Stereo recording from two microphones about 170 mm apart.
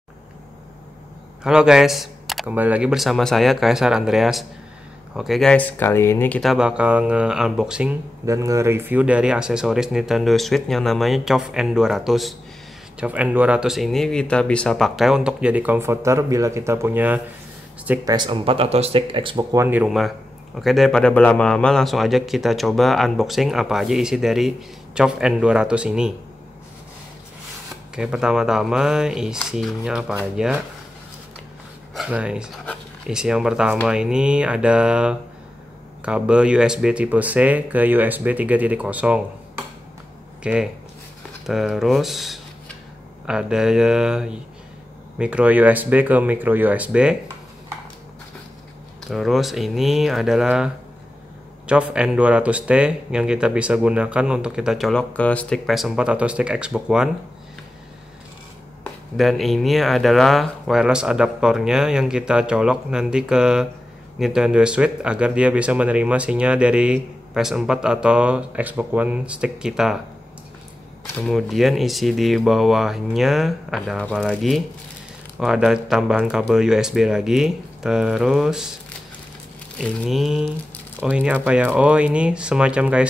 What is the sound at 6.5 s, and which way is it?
Speech, 5° right (ahead or behind).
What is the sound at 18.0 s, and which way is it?
Speech, 25° right (ahead or behind).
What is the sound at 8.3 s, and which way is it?
Speech, 20° right (ahead or behind).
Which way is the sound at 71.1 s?
Centre (ahead or behind).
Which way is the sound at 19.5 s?
15° right (ahead or behind).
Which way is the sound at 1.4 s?
5° right (ahead or behind).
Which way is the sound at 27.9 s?
5° right (ahead or behind).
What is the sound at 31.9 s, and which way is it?
A man's voice, 5° right (ahead or behind).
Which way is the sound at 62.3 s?
5° right (ahead or behind).